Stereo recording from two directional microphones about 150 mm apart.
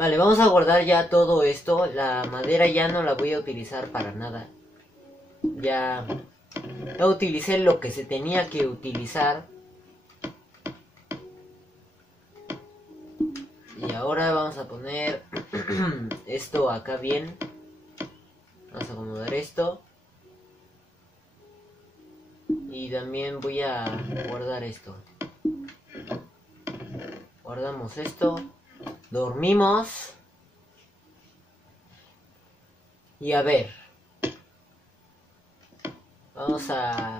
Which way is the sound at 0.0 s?
20° left (ahead or behind).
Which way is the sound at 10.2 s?
15° right (ahead or behind).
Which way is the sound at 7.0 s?
10° left (ahead or behind).